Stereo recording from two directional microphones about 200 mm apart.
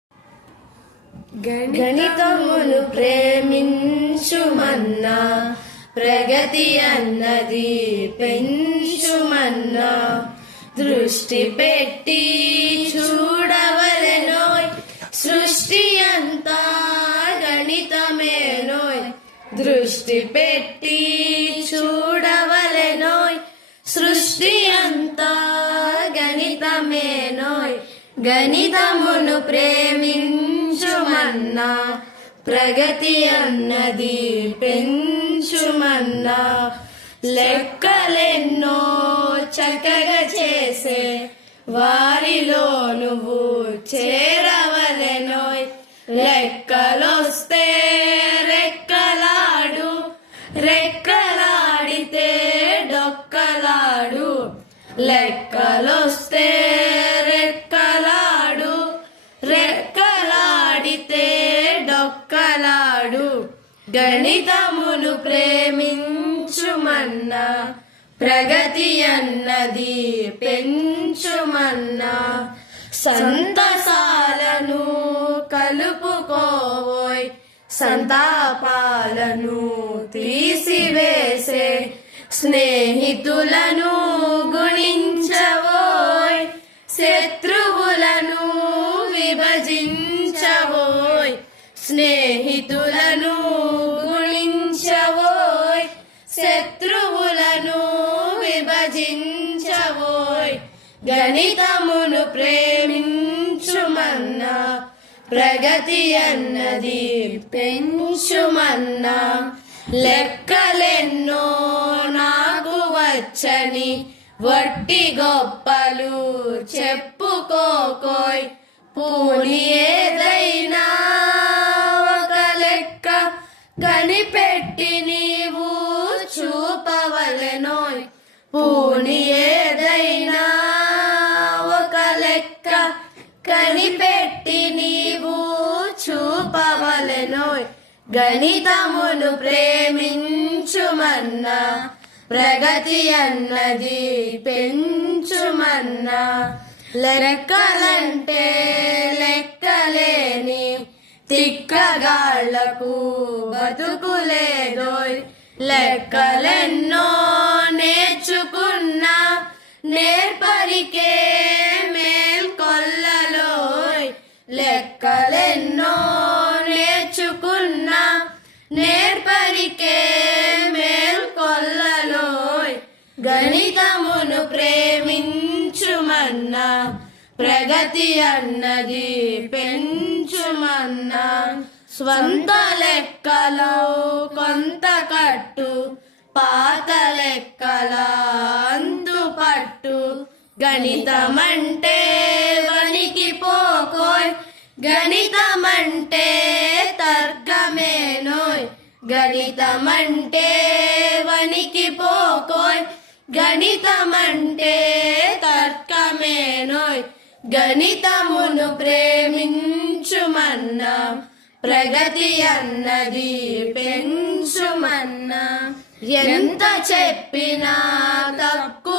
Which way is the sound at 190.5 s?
45° left (ahead or behind).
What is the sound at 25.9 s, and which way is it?
Music, 45° left (ahead or behind).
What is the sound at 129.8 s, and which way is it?
Child singing, 55° left (ahead or behind).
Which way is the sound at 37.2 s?
30° left (ahead or behind).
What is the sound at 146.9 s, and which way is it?
Mantra, 15° left (ahead or behind).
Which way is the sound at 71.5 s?
50° left (ahead or behind).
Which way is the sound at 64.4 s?
30° left (ahead or behind).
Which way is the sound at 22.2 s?
50° left (ahead or behind).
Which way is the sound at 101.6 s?
35° left (ahead or behind).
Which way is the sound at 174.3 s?
45° left (ahead or behind).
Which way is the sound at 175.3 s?
30° left (ahead or behind).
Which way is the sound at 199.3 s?
45° left (ahead or behind).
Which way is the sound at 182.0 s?
25° left (ahead or behind).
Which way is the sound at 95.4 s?
40° left (ahead or behind).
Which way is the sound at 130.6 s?
55° left (ahead or behind).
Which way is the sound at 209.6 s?
40° left (ahead or behind).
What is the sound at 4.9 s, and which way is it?
Mantra, 40° left (ahead or behind).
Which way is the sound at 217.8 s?
55° left (ahead or behind).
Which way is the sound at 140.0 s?
55° left (ahead or behind).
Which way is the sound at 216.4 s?
20° left (ahead or behind).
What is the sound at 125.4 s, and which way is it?
Music, 20° left (ahead or behind).